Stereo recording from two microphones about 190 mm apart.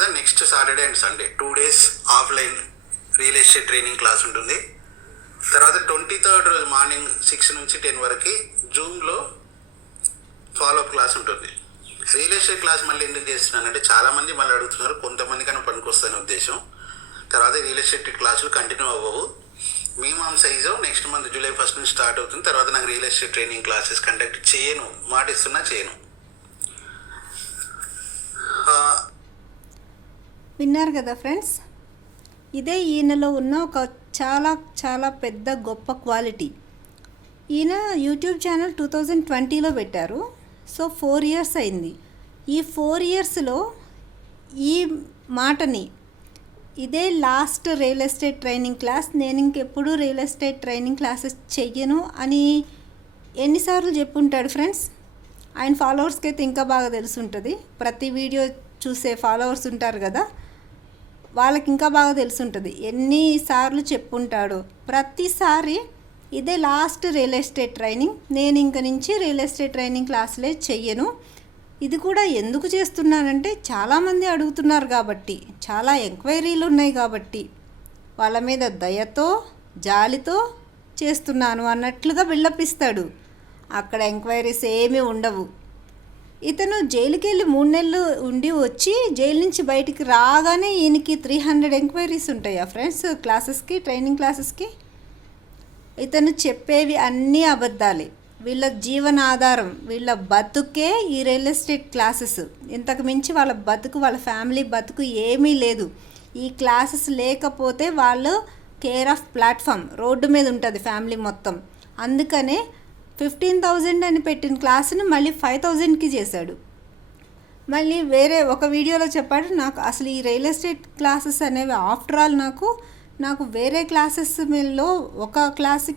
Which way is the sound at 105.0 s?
5° right (ahead or behind).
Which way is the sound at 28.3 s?
50° right (ahead or behind).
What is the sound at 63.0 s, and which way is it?
A woman's voice, centre (ahead or behind).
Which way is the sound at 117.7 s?
Centre (ahead or behind).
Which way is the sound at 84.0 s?
Centre (ahead or behind).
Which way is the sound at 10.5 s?
50° right (ahead or behind).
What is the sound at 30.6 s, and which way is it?
A woman's voice, 5° right (ahead or behind).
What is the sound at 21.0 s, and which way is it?
A man's voice, 50° right (ahead or behind).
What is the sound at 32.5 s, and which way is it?
A woman's voice, centre (ahead or behind).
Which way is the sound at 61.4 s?
5° right (ahead or behind).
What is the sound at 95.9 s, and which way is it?
A woman's voice, centre (ahead or behind).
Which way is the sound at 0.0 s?
50° right (ahead or behind).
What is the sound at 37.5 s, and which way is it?
A woman's voice, centre (ahead or behind).